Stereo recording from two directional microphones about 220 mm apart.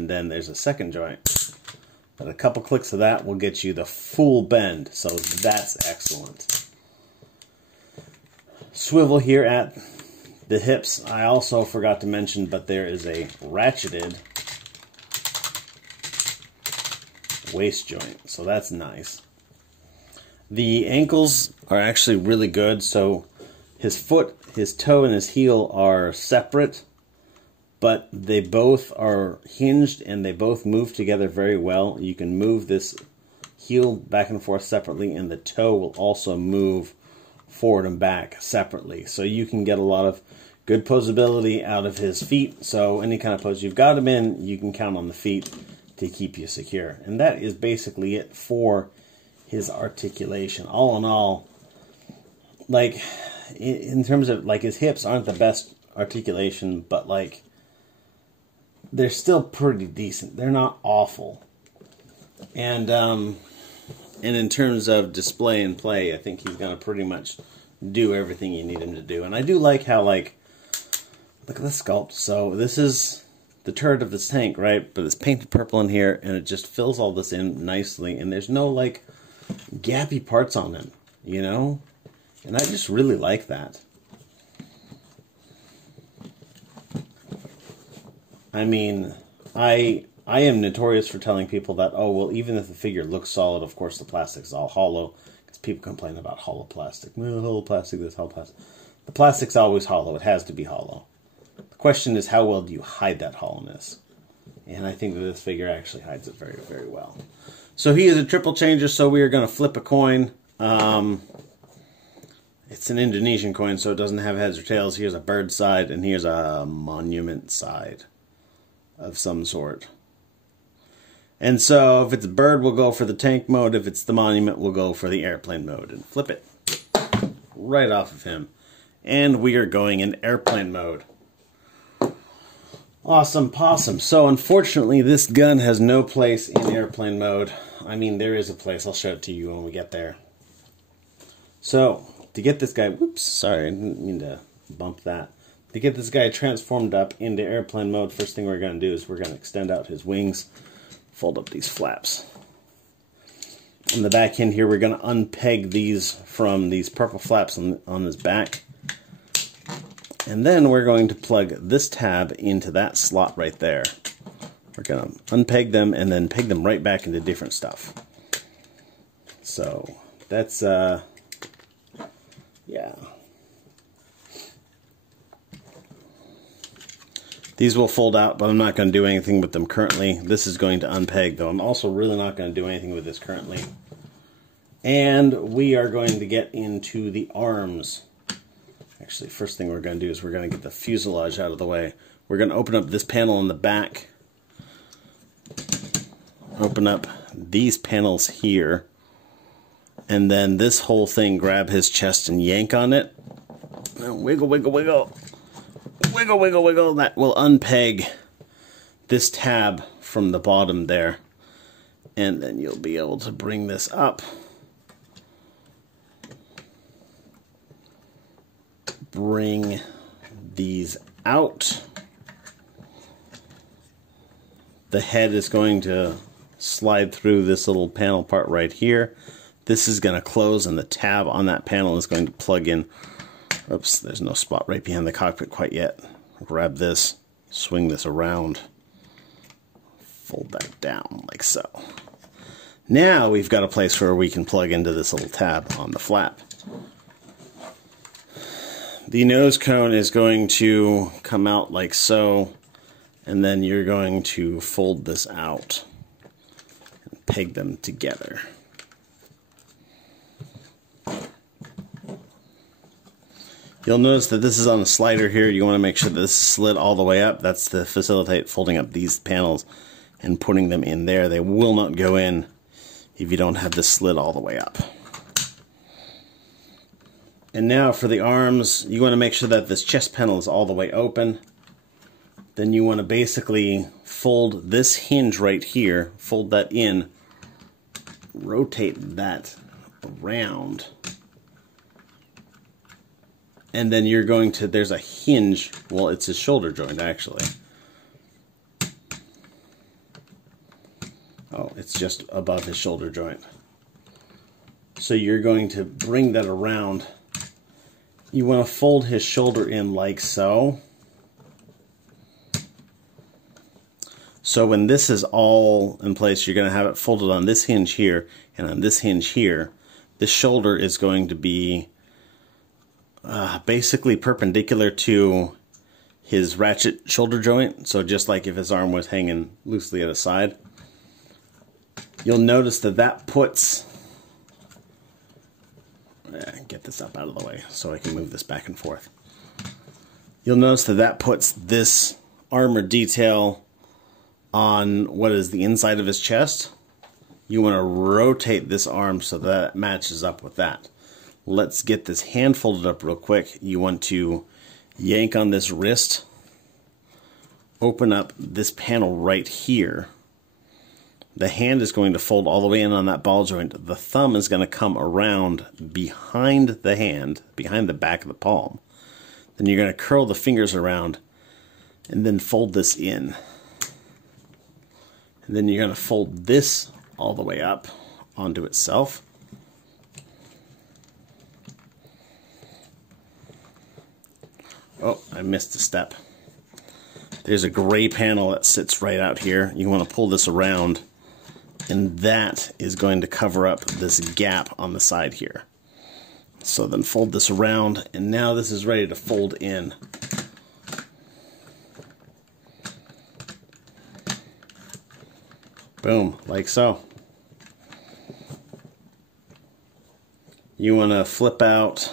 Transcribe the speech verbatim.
And then there's a second joint. But a couple clicks of that will get you the full bend, so that's excellent. Swivel here at the hips, I also forgot to mention, but there is a ratcheted waist joint, so that's nice. The ankles are actually really good, so his foot, his toe, and his heel are separate, but they both are hinged and they both move together very well. You can move this heel back and forth separately, and the toe will also move forward and back separately. So you can get a lot of good posability out of his feet. So any kind of pose you've got him in, you can count on the feet to keep you secure. And that is basically it for his articulation. All in all, like in terms of like his hips aren't the best articulation, but like they're still pretty decent. They're not awful. And um, and in terms of display and play, I think he's gonna pretty much do everything you need him to do. And I do like how, like, look at the sculpt. So this is the turret of this tank, right? But it's painted purple in here, and it just fills all this in nicely. And there's no like gappy parts on him, you know? And I just really like that. I mean, I I am notorious for telling people that, oh, well, even if the figure looks solid, of course the plastic's all hollow, because people complain about hollow plastic. Well, hollow plastic, this, hollow plastic. The plastic's always hollow. It has to be hollow. The question is, how well do you hide that hollowness? And I think that this figure actually hides it very, very well. So he is a triple changer, so we are going to flip a coin. Um, it's an Indonesian coin, so it doesn't have heads or tails. Here's a bird side, and here's a monument side of some sort. And so if it's a bird, we'll go for the tank mode. If it's the monument, we'll go for the airplane mode. And flip it right off of him. And we are going in airplane mode. Awesome possum. So unfortunately, this gun has no place in airplane mode. I mean, there is a place. I'll show it to you when we get there. So to get this guy, whoops, sorry, I didn't mean to bump that. To get this guy transformed up into airplane mode, first thing we're going to do is we're going to extend out his wings, fold up these flaps. On the back end here, we're going to unpeg these from these purple flaps on, on his back. And then we're going to plug this tab into that slot right there. We're going to unpeg them and then peg them right back into different stuff. So that's, uh, yeah. These will fold out, but I'm not going to do anything with them currently. This is going to unpeg, though. I'm also really not going to do anything with this currently. And we are going to get into the arms. Actually, first thing we're going to do is we're going to get the fuselage out of the way. We're going to open up this panel in the back. Open up these panels here. And then this whole thing, grab his chest and yank on it. And wiggle, wiggle, wiggle. Wiggle, wiggle, wiggle. That will unpeg this tab from the bottom there. And then you'll be able to bring this up bring these out. The head is going to slide through this little panel part right here. This is going to close, and the tab on that panel is going to plug in. Oops, there's no spot right behind the cockpit quite yet. Grab this, swing this around, fold that down like so. Now we've got a place where we can plug into this little tab on the flap. The nose cone is going to come out like so, and then you're going to fold this out and peg them together. You'll notice that this is on the slider here. You want to make sure that this is slid all the way up. That's to facilitate folding up these panels and putting them in there. They will not go in if you don't have this slid all the way up. And now for the arms, you want to make sure that this chest panel is all the way open. Then you want to basically fold this hinge right here, fold that in, rotate that around, and then you're going to, there's a hinge, well, it's a shoulder joint actually. Oh, it's just above his shoulder joint. So you're going to bring that around. You want to fold his shoulder in like so. So when this is all in place, you're going to have it folded on this hinge here and on this hinge here. This shoulder is going to be uh, basically perpendicular to his ratchet shoulder joint. So just like if his arm was hanging loosely at a side. You'll notice that that puts... Get this up out of the way so I can move this back and forth. You'll notice that that puts this armor detail on what is the inside of his chest. You want to rotate this arm so that it matches up with that. Let's get this hand folded up real quick. You want to yank on this wrist, open up this panel right here. The hand is going to fold all the way in on that ball joint. The thumb is going to come around behind the hand, behind the back of the palm. Then you're going to curl the fingers around and then fold this in. And then you're going to fold this all the way up onto itself. Oh, I missed a step. There's a gray panel that sits right out here. You want to pull this around, and that is going to cover up this gap on the side here. So then fold this around, and now this is ready to fold in. Boom, like so. You want to flip out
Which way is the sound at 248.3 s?
50° right (ahead or behind).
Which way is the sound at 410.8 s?
50° right (ahead or behind).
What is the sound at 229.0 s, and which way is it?
Speech, 50° right (ahead or behind).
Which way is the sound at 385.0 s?
50° right (ahead or behind).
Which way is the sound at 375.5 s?
50° right (ahead or behind).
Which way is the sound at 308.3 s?
45° right (ahead or behind).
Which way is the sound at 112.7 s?
50° right (ahead or behind).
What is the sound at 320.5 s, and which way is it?
Speech, 50° right (ahead or behind).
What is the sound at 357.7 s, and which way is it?
Speech, 50° right (ahead or behind).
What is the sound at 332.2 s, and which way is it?
Speech, 50° right (ahead or behind).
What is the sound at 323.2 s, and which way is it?
Speech, 50° right (ahead or behind).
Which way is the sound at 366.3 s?
50° right (ahead or behind).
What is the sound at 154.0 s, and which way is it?
Speech, 45° right (ahead or behind).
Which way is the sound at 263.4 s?
55° right (ahead or behind).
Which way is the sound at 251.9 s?
50° right (ahead or behind).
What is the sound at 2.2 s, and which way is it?
Speech, 45° right (ahead or behind).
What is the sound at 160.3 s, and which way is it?
Speech, 45° right (ahead or behind).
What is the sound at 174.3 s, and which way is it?
Sniff, 40° right (ahead or behind).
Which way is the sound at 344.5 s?
50° right (ahead or behind).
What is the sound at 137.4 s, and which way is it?
Speech, 45° right (ahead or behind).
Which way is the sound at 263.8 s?
55° right (ahead or behind).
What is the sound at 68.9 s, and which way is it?
Speech, 50° right (ahead or behind).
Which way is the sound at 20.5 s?
45° right (ahead or behind).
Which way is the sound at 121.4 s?
50° right (ahead or behind).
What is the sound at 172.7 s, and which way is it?
Speech, 45° right (ahead or behind).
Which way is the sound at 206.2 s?
50° right (ahead or behind).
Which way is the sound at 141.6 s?
40° right (ahead or behind).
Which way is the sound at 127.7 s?
50° right (ahead or behind).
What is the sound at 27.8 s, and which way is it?
Speech, 45° right (ahead or behind).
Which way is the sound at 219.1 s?
50° right (ahead or behind).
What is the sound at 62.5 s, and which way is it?
Speech, 45° right (ahead or behind).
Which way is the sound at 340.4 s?
50° right (ahead or behind).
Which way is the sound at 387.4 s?
55° right (ahead or behind).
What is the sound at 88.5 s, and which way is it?
Speech, 45° right (ahead or behind).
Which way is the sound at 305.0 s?
45° right (ahead or behind).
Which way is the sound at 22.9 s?
40° right (ahead or behind).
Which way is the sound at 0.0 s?
45° right (ahead or behind).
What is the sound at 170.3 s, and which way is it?
Speech, 45° right (ahead or behind).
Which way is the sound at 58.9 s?
40° right (ahead or behind).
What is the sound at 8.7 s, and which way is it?
Speech, 45° right (ahead or behind).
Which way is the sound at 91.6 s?
45° right (ahead or behind).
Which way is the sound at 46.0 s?
45° right (ahead or behind).